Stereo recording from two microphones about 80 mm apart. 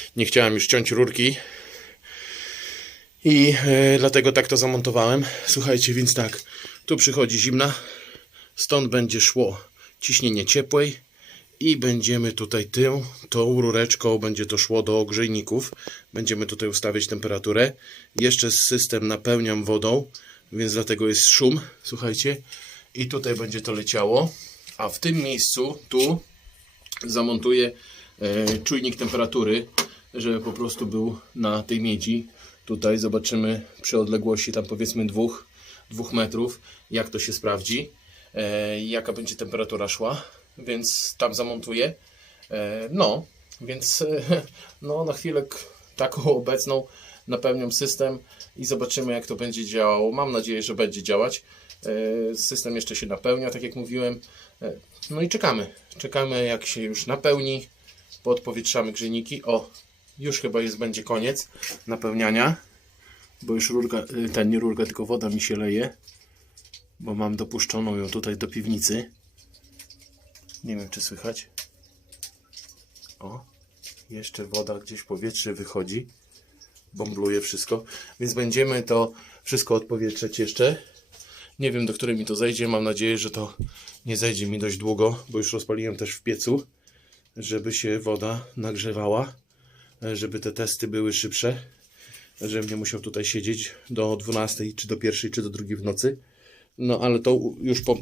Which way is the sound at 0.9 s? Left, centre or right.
Centre.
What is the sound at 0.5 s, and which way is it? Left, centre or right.
Speech, left.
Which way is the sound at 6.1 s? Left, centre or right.
Left.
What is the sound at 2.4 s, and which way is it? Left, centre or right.
Speech, left.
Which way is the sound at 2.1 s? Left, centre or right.
Left.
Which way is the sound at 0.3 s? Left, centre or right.
Centre.